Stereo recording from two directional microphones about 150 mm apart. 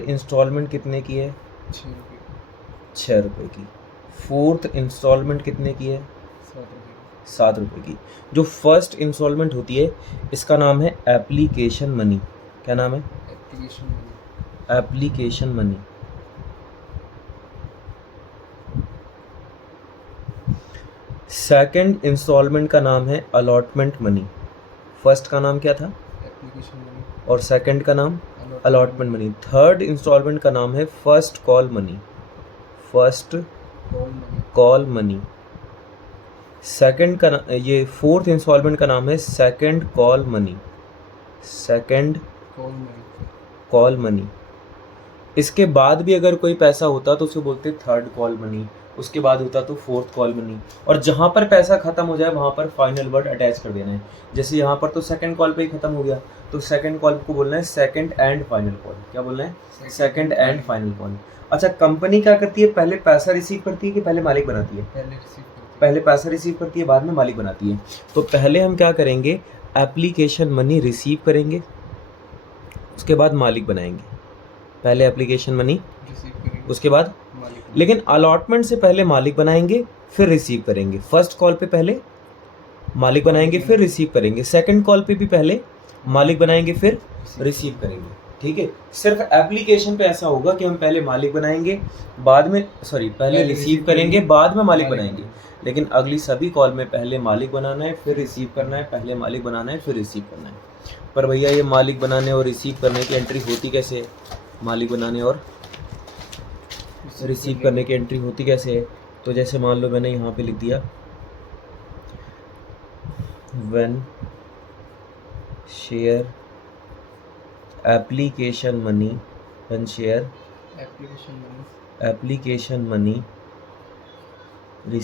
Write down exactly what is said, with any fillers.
Instalment कितने की है? छः रुपये की। फोर्थ इंस्टॉलमेंट कितने की है? सात रुपये की। जो फर्स्ट इंस्टॉलमेंट होती है इसका नाम है एप्लीकेशन मनी। क्या नाम है? Application money. Application money. Second instalment का नाम है अलॉटमेंट मनी। फर्स्ट का नाम क्या था? Application money. और सेकंड का नाम अलॉटमेंट मनी। थर्ड इंस्टॉलमेंट का नाम है first call money. First call money. Second का ये फोर्थ इंस्टॉलमेंट का नाम है second call money. Second call money call money. इसके बाद भी अगर कोई पैसा होता तो उसे बोलते थर्ड कॉल मनी, उसके बाद होता तो फोर्थ कॉल मनी। और जहाँ पर पैसा ख़त्म हो जाए वहाँ पर फाइनल वर्ड अटैच कर देना है। जैसे यहाँ पर तो सेकंड कॉल पे ही ख़त्म हो गया तो सेकंड कॉल को बोलना है सेकंड एंड फाइनल कॉल। क्या बोलना है? Second and final call. अच्छा, कंपनी क्या करती है? पहले पैसा रिसीव करती है कि पहले मालिक बनाती है? पहले रिसीव पहले पैसा रिसीव करती है, बाद में मालिक बनाती है। तो पहले हम क्या करेंगे? एप्लीकेशन मनी रिसीव करेंगे, उसके बाद मालिक बनाएंगे। पहले एप्लीकेशन मनी रिसीव करेंगे, उसके बाद मालिक। लेकिन अलॉटमेंट से पहले मालिक बनाएंगे फिर रिसीव करेंगे। फर्स्ट कॉल पे पहले मालिक बनाएंगे फिर रिसीव करेंगे। सेकंड कॉल पे भी पहले मालिक बनाएंगे फिर रिसीव करेंगे। ठीक है, सिर्फ एप्लीकेशन पे ऐसा होगा कि हम पहले मालिक बनाएंगे बाद में सॉरी पहले रिसीव करेंगे बाद में मालिक बनाएंगे। लेकिन अगली सभी कॉल में पहले मालिक बनाना है फिर रिसीव करना है, पहले मालिक बनाना है फिर रिसीव करना है। पर भैया ये मालिक बनाने और रिसीव करने की एंट्री होती कैसे है? मालिक बनाने और रिसीव करने की एंट्री होती कैसे है? तो जैसे मान लो मैंने यहाँ पे लिख दिया when share application money when share application money application money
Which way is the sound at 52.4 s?
40° left (ahead or behind).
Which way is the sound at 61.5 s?
20° left (ahead or behind).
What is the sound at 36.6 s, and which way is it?
Speech, 55° left (ahead or behind).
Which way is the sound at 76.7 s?
55° left (ahead or behind).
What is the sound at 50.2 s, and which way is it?
Speech, 40° left (ahead or behind).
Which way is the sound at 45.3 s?
55° left (ahead or behind).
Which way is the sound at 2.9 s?
65° left (ahead or behind).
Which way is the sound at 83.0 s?
60° left (ahead or behind).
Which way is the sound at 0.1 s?
70° left (ahead or behind).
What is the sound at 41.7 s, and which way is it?
Speech, 55° left (ahead or behind).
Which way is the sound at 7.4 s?
65° left (ahead or behind).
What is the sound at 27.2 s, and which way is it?
Speech, 55° left (ahead or behind).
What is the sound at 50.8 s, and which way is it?
Speech, 55° left (ahead or behind).